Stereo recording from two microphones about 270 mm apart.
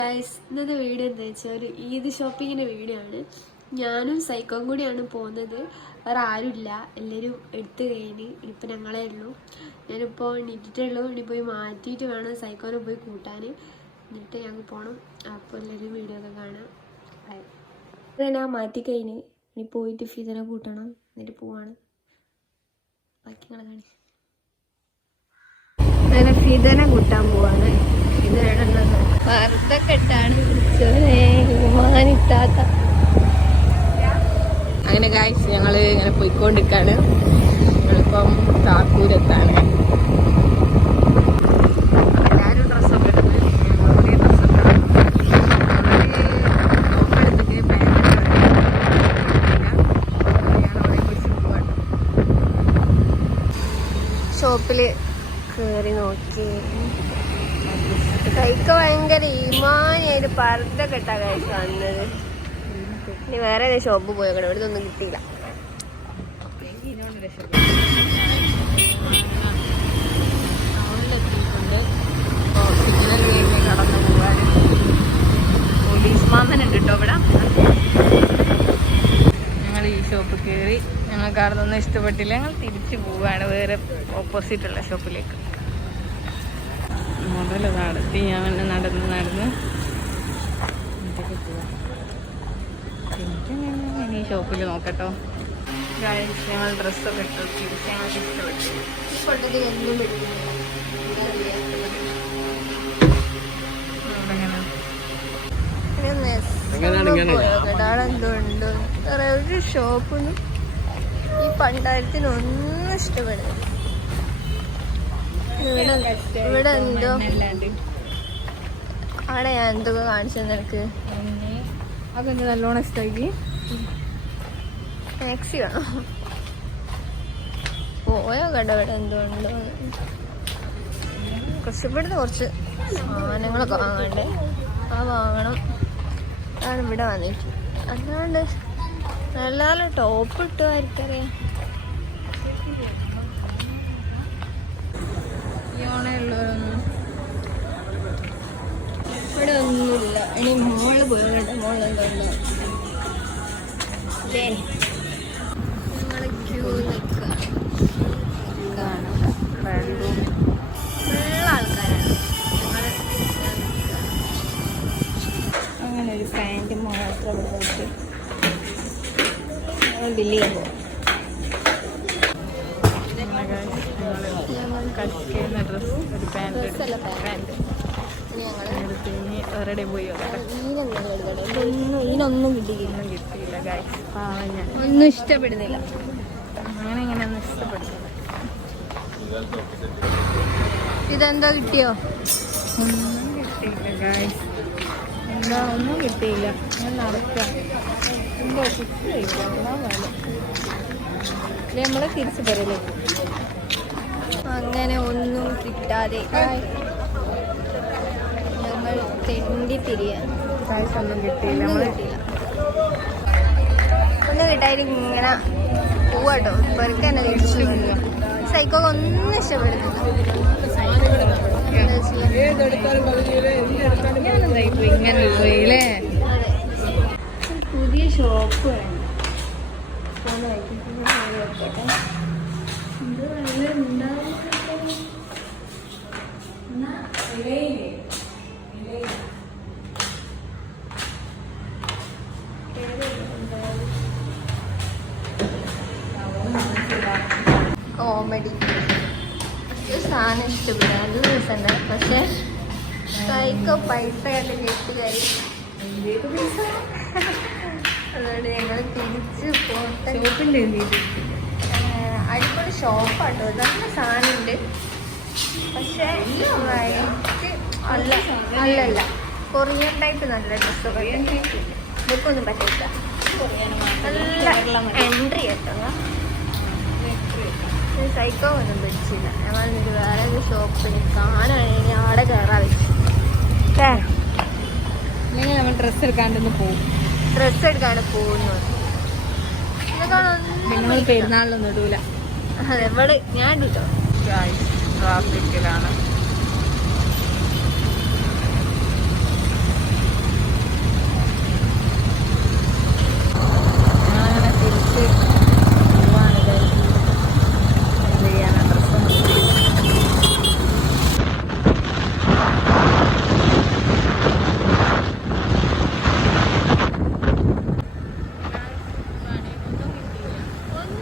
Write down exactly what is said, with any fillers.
Guys, ഇന്നത്തെ video എന്താ വെച്ചാൽ ഒരു ഈദ് ഷോപ്പിങ്ങിൻ്റെ വീഡിയോ ആണ്. ഞാനും സൈക്കോയും കൂടിയാണ് പോകുന്നത്. വേറെ ആരുമില്ല, എല്ലാവരും എടുത്തു കഴിഞ്ഞ് ഇനിയിപ്പോൾ ഞങ്ങളേ ഉള്ളൂ. ഞാനിപ്പോൾ എണീറ്റിട്ടേ ഉള്ളൂ. ഇനി പോയി മാറ്റിയിട്ട് വേണം സൈക്കോനെ പോയി കൂട്ടാൻ. എന്നിട്ട് ഞങ്ങൾക്ക് പോകണം. അപ്പോൾ എല്ലാവരും വീഡിയോ ഒക്കെ കാണാം. ഞാൻ മാറ്റിക്കഴിഞ്ഞ് ഇനി പോയിട്ട് ഫിദനെ കൂട്ടണം. എന്നിട്ട് പോവാണ്. ബാക്കി ഞങ്ങളെ കാണി. അങ്ങനെ ഫിദനെ കൂട്ടാൻ പോവാണ്. ഫിദനുള്ളത് വെറുതൊക്കെ ഇട്ടാണ്. അങ്ങനെ ഗായ്സ്, ഞങ്ങൾ ഇങ്ങനെ പോയിക്കൊണ്ടിരിക്കാണ്. ഞങ്ങളിപ്പം താക്കൂരെത്താണ്. എല്ലാവരും ഡ്രസ്സൊക്കെ എടുത്ത് ഞങ്ങളുടെ ഡ്രസ്സൊക്കെ എടുത്തിട്ട് ഞാനവിടെ പിടിച്ച് പോവാണ്. ഷോപ്പിൽ കയറി നോക്കി. കൈക്ക് ഭയങ്കര ഈമാനായിട്ട് പർദ്ദൊക്കെ ഇട്ടാ കഴിച്ച് വന്നത്. ഇനി വേറെ ഷോപ്പ് പോയേക്കണം. ഇവിടെ ഒന്നും കിട്ടിയില്ല. ടൗണിലെത്തിയിട്ടുണ്ട്. സിഗ്നൽ കഴിഞ്ഞ് കടന്നു പോകാൻ പോലീസ് മാമനുണ്ട് കേട്ടോ ഇവിടെ. ഞങ്ങൾ ഈ ഷോപ്പ് കയറി. ഞങ്ങൾക്ക് അതൊന്നും ഇഷ്ടപ്പെട്ടില്ല. ഞങ്ങൾ തിരിച്ചു പോവുകയാണ് വേറെ ഓപ്പോസിറ്റുള്ള ഷോപ്പിലേക്ക്. മുതൽ നടത്തി ഞാൻ നടന്ന് നടന്ന് എന്നിട്ടൊക്കെ പോവാം. ഇനി ഈ ഷോപ്പിൽ നോക്കട്ടോ. ഞങ്ങൾ ഡ്രസ്സൊക്കെ ഇട്ടു. തിരിച്ച് ഞങ്ങൾക്ക് ഇഷ്ടപ്പെട്ടു. എന്തുണ്ട് ഒരു ഷോപ്പൊന്നും ഈ പണ്ടായിരത്തിനൊന്നും ഇഷ്ടപ്പെടുന്നു. ഇവിടെ ഇവിടെ എന്തോ അവിടെ ഞാൻ എന്തൊക്കെ കാണിച്ചു നിനക്ക്. അതെന്ത് നല്ലോണം ഇഷ്ടമാക്കി. മാക്സി വേണോ? പോയോ കട ഇവിടെ എന്തുകൊണ്ടോ. കഷ്ടപ്പെടുന്ന കുറച്ച് സാധനങ്ങളൊക്കെ വാങ്ങണ്ടേ. ആ വാങ്ങണം. അതാണ് ഇവിടെ വന്നിട്ട്. അല്ലാണ്ട് നല്ല നല്ല ടോപ്പ് ഇട്ടു ആയിരിക്കറിയാം. ഇവിടെ ഒന്നുമില്ല. ഇനി മോള് പോയിട്ട് മോള് എന്തുണ്ടോ ഞങ്ങള് ക്യൂ നിൽക്കുകയാണ്. ഫുള്ള ആൾക്കാരാണ്. അങ്ങനെ ഒരു പാൻറ്റ് മാത്രം പോയിട്ട് ബില്ല് ചെയ്യാൻ പോകും. ഞങ്ങൾ കട്ട് ചെയ്യുന്ന ഡ്രസ്സ് ഒരു പാൻറ്റ് പാൻറ്റ് ഇതിനൊന്നും കിട്ടിയില്ല കിട്ടിയില്ല ഗൈസ്. പാവം ഞാൻ ഒന്നും ഇഷ്ടപ്പെടുന്നില്ല. അങ്ങനെ ഇങ്ങനെയൊന്നും ഇഷ്ടപ്പെടുന്നില്ല. ഇതെന്തോ കിട്ടിയോ? ഒന്നും കിട്ടിയില്ല ഗൈസ്. എന്താ ഒന്നും കിട്ടിയില്ല. ഞാൻ നടക്കാം. എന്തോ കിട്ടിയില്ല. നമ്മളെ തിരിച്ചു തരല്ലേ. അങ്ങനെ ഒന്നും കിട്ടാതെ ഞങ്ങൾ തെണ്ടി തിരിയാൻ. ഒന്നും കിട്ടിയില്ല. ഒന്നും കിട്ടായാലും ഇങ്ങനെ പോവാട്ടോ. ഇവർക്ക് തന്നെ തിരിച്ചു സൈക്കോ ഒന്നും ഇഷ്ടപ്പെടുന്നില്ല. പുതിയ ഷോപ്പ് കോമഡി ഒരു സാധനം ഇഷ്ടപ്പെടുക നല്ല ദിവസമുണ്ട്. പക്ഷെ സൈക്കോ പൈസ കണ്ട് കെട്ടി കയറി അതുകൊണ്ട് ഞങ്ങൾ തിരിച്ച് പോട്ടെ. അടിപൊളി ഷോപ്പാട്ടോ. നല്ല സാധനമുണ്ട്. പക്ഷേ റേറ്റ് അല്ല അല്ലല്ല കൊറിയൻ ടൈപ്പ് നല്ല ഡ്രസ്സൊക്കെ ഇതൊക്കെ ഒന്നും പറ്റില്ല. നല്ല എൻട്രി കേട്ടോ. സൈക്കോ ഒന്നും പിടിച്ചില്ല. ഞങ്ങൾ എന്നിട്ട് വേറെ ഒരു ഷോപ്പിന് കാണുകയാണെങ്കിൽ ആടെ കയറാൻ വെച്ചു. അല്ലെങ്കിൽ നമ്മൾ ഡ്രസ്സ് എടുക്കാണ്ടൊന്ന് പോകും. ഡ്രസ്സ് എടുക്കാണ്ട് പോകുന്നു. നിങ്ങൾ പെരുന്നാളിലൊന്നും ഇടൂല. അതെ ഇവിടെ ഞാൻ ഇട്ടോ. ട്രാഫിക്കിലാണ്. ഞങ്ങളങ്ങനെ തിരിച്ച് പോവാണ്. എന്ത് ചെയ്യാനാ ഡ്രസ്സൊന്നും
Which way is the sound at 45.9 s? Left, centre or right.
Centre.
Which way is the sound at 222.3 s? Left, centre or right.
Left.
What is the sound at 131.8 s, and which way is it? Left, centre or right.
Speech, centre.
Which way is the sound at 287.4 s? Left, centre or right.
Centre.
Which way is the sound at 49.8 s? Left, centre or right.
Right.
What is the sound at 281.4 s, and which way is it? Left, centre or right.
Speech, centre.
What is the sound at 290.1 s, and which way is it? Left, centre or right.
Speech, centre.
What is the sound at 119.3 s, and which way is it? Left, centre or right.
Speech, centre.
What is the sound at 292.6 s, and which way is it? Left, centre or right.
Speech, centre.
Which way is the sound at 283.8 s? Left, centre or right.
Centre.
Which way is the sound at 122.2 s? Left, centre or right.
Centre.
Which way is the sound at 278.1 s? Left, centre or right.
Centre.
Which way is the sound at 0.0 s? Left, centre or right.
Centre.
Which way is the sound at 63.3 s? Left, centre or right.
Centre.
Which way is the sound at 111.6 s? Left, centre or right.
Centre.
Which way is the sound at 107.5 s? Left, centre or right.
Centre.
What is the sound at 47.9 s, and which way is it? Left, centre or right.
Wind noise, centre.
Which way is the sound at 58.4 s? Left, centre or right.
Centre.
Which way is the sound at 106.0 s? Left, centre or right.
Centre.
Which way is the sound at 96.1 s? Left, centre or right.
Centre.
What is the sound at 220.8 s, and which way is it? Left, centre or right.
Speech, left.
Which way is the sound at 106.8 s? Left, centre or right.
Left.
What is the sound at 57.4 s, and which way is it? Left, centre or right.
Vehicle, left.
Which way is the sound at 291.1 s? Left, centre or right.
Left.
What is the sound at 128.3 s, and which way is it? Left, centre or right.
Speech, centre.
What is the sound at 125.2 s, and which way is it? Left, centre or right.
Speech, centre.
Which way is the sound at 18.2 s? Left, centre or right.
Centre.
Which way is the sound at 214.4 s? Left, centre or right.
Centre.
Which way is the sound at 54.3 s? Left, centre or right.
Centre.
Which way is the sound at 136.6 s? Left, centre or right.
Centre.